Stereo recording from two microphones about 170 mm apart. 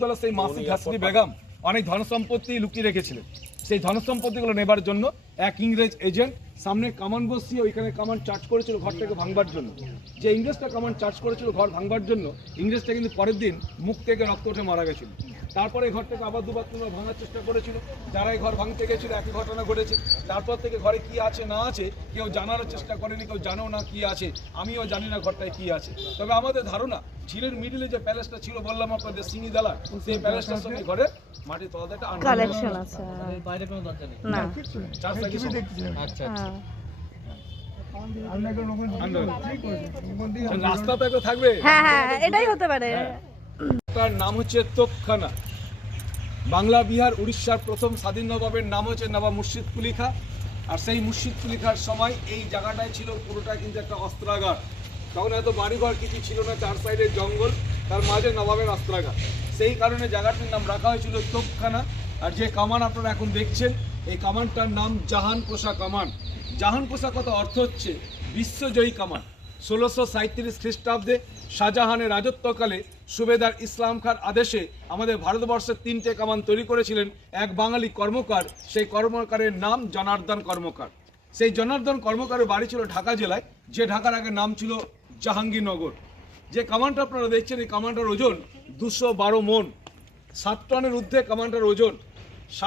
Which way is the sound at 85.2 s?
10° right (ahead or behind).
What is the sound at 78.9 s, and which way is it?
Speech, 5° right (ahead or behind).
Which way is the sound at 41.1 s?
25° left (ahead or behind).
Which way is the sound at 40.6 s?
35° left (ahead or behind).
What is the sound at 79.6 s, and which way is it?
A man's voice, 10° left (ahead or behind).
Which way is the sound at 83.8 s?
10° right (ahead or behind).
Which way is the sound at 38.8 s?
90° left.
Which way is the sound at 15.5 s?
60° left (ahead or behind).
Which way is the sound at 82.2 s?
5° left (ahead or behind).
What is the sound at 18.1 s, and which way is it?
Speech, 50° left (ahead or behind).